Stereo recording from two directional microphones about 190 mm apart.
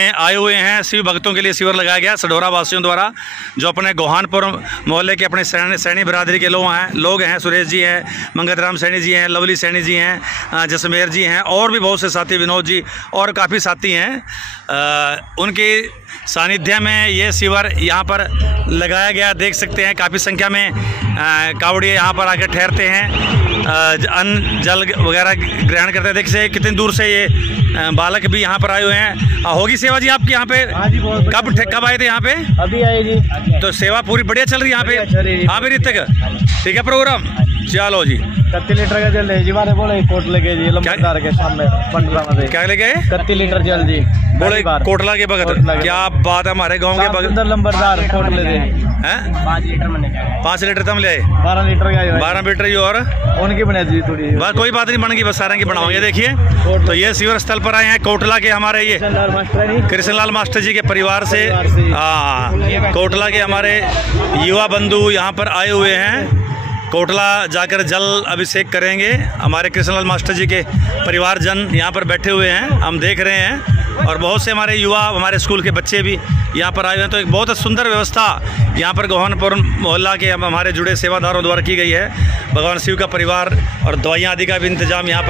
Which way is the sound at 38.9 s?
10° right (ahead or behind).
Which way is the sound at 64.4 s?
5° left (ahead or behind).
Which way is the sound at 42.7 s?
10° left (ahead or behind).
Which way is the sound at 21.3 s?
5° left (ahead or behind).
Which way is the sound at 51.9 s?
5° right (ahead or behind).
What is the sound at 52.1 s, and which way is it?
A man's voice, 5° left (ahead or behind).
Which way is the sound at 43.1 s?
25° left (ahead or behind).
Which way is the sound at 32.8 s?
25° left (ahead or behind).